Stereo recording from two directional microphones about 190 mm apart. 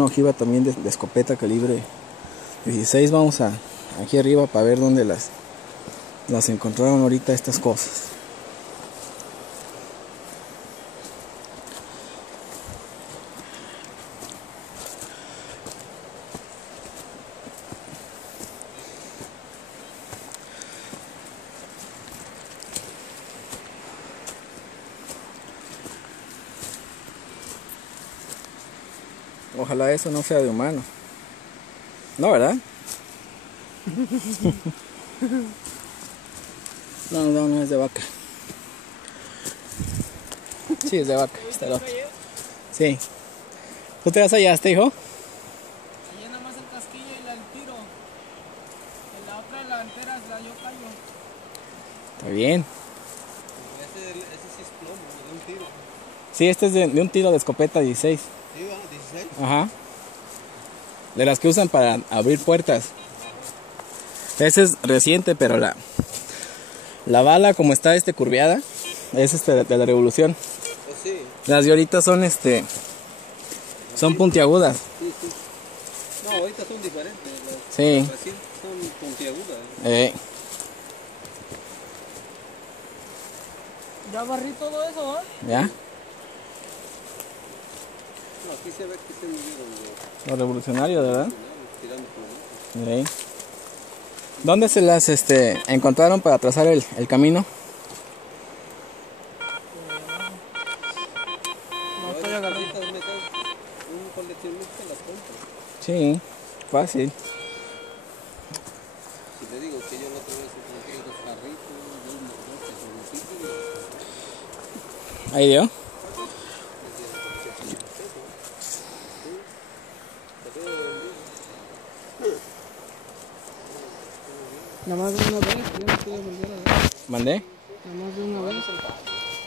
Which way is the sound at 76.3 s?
45° left (ahead or behind).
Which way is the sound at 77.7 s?
20° left (ahead or behind).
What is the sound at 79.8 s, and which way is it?
Speech, 20° left (ahead or behind).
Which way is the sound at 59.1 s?
35° left (ahead or behind).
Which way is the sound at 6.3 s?
25° left (ahead or behind).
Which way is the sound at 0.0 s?
25° left (ahead or behind).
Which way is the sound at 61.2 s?
35° left (ahead or behind).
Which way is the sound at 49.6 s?
30° left (ahead or behind).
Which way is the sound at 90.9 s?
25° left (ahead or behind).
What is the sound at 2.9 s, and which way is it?
Speech, 20° left (ahead or behind).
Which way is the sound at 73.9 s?
30° left (ahead or behind).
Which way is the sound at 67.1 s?
30° left (ahead or behind).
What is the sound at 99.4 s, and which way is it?
Telephone dialing, 10° right (ahead or behind).